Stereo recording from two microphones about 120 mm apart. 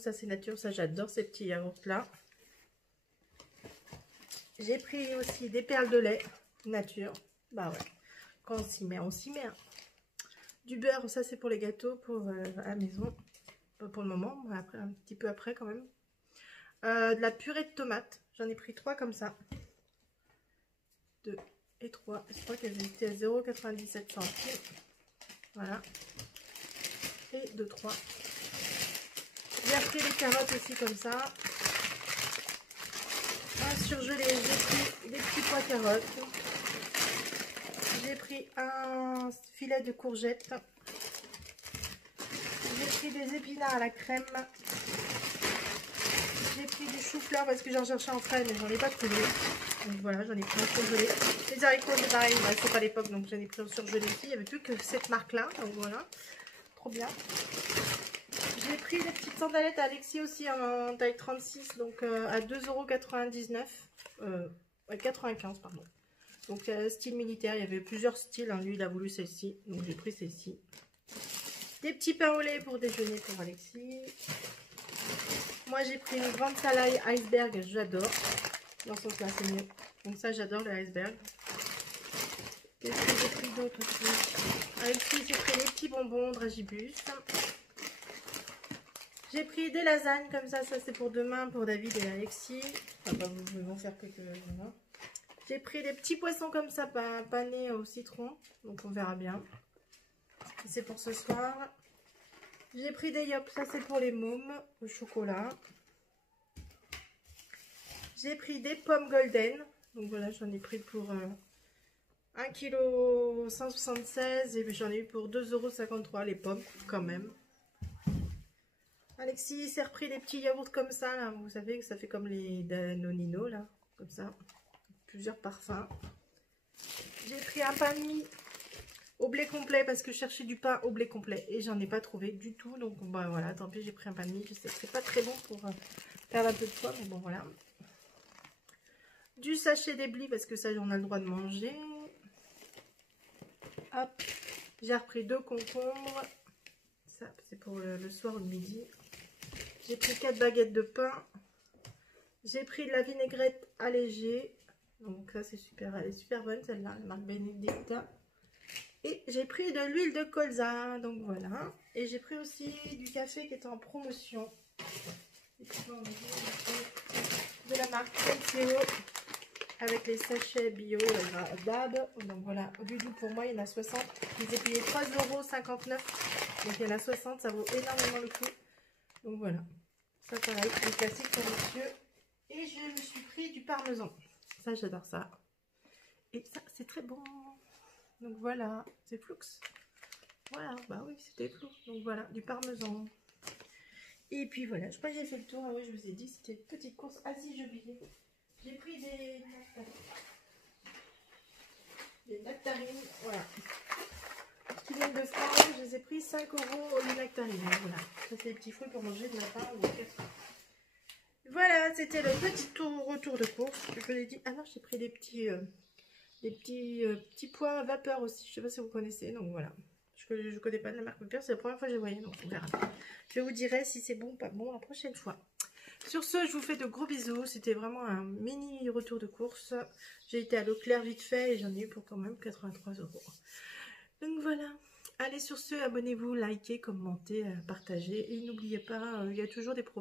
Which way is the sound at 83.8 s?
15° right (ahead or behind).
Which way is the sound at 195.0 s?
30° left (ahead or behind).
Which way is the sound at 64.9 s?
10° left (ahead or behind).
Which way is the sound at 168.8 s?
Centre (ahead or behind).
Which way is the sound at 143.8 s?
90° left.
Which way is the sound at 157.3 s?
45° left (ahead or behind).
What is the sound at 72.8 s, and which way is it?
Speech, 20° right (ahead or behind).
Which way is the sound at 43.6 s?
Centre (ahead or behind).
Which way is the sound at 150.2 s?
20° left (ahead or behind).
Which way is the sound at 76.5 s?
10° left (ahead or behind).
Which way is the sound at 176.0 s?
15° right (ahead or behind).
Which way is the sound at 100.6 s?
20° left (ahead or behind).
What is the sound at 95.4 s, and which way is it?
Speech, 15° left (ahead or behind).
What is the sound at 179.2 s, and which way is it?
Speech, 15° left (ahead or behind).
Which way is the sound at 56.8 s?
10° right (ahead or behind).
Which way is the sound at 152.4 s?
20° left (ahead or behind).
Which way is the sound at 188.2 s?
5° right (ahead or behind).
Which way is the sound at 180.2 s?
10° right (ahead or behind).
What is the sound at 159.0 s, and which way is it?
Speech, 30° left (ahead or behind).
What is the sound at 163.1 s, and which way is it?
Speech, 35° left (ahead or behind).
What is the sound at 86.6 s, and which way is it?
Speech, 30° right (ahead or behind).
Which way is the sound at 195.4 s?
45° left (ahead or behind).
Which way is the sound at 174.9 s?
10° right (ahead or behind).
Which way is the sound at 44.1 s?
20° right (ahead or behind).